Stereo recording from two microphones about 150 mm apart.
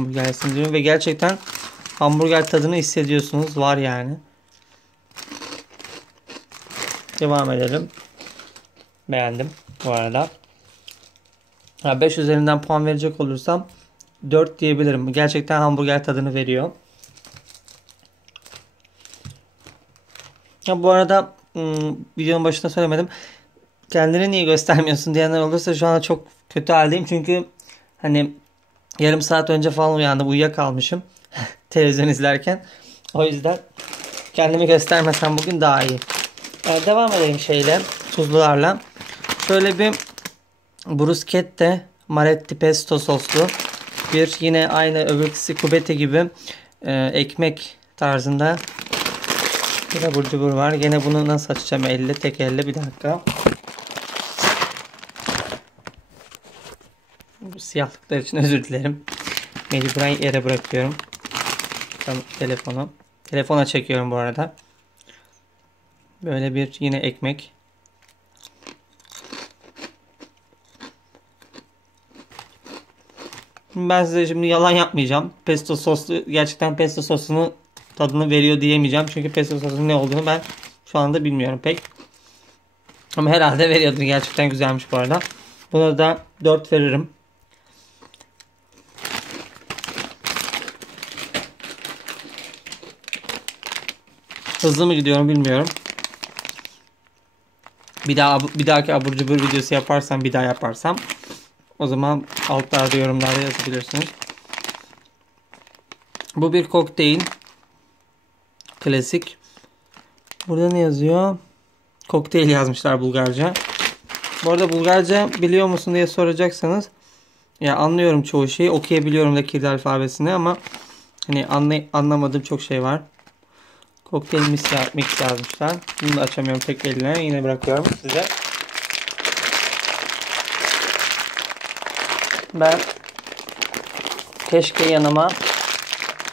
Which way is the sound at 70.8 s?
5° left (ahead or behind).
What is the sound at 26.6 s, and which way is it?
Speech, 15° left (ahead or behind).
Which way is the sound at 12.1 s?
10° right (ahead or behind).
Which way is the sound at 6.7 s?
15° left (ahead or behind).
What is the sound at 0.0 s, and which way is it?
Speech, 5° left (ahead or behind).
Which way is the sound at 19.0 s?
30° right (ahead or behind).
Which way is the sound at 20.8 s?
5° right (ahead or behind).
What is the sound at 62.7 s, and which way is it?
Speech, 5° right (ahead or behind).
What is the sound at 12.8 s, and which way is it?
Speech, 20° right (ahead or behind).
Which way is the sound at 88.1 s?
10° left (ahead or behind).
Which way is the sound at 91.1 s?
45° right (ahead or behind).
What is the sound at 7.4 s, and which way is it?
Crumpling, 25° right (ahead or behind).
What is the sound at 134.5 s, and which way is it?
Speech, 5° right (ahead or behind).